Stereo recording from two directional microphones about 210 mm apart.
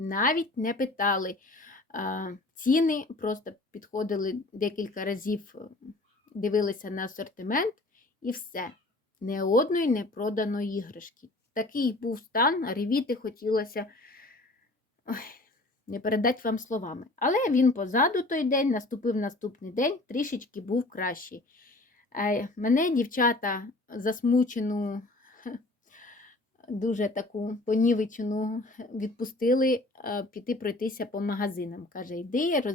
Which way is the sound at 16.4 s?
40° left (ahead or behind).